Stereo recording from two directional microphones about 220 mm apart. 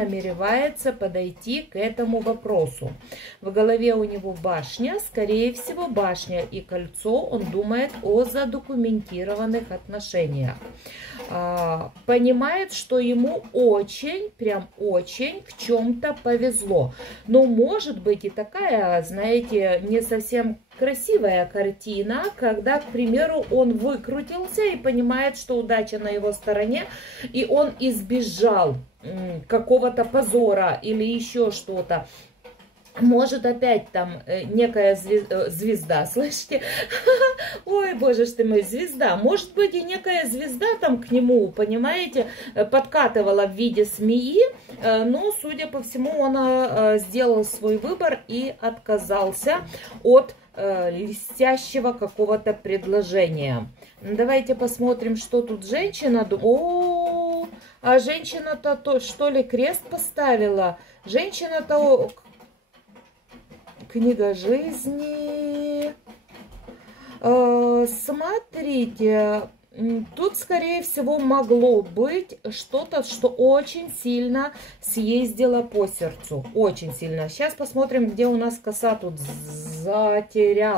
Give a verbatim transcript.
намеревается подойти к этому вопросу. В голове у него башня, скорее всего башня и кольцо, он думает о задокументированных отношениях. Понимает, что ему очень, прям очень в чем-то повезло. Но может быть и такая, знаете, не совсем красивая картина, когда, к примеру, он выкрутился и понимает, что удача на его стороне, и он избежал какого-то позора или еще что-то. Может опять там некая звезда, звезда, слышите? Ой, боже ж ты мой, звезда. Может быть и некая звезда там к нему, понимаете, подкатывала в виде змеи, но, судя по всему, он сделал свой выбор и отказался от льстящего какого-то предложения. Давайте посмотрим, что тут женщина. О, а женщина-то то, что ли, крест поставила? Женщина-то... Книга жизни. Э, смотрите, тут, скорее всего, могло быть что-то, что очень сильно съездило по сердцу. Очень сильно. Сейчас посмотрим, где у нас коса тут затерялась.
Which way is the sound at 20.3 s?
50° right (ahead or behind).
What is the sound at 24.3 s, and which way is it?
A woman's voice, 50° right (ahead or behind).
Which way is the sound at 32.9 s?
50° right (ahead or behind).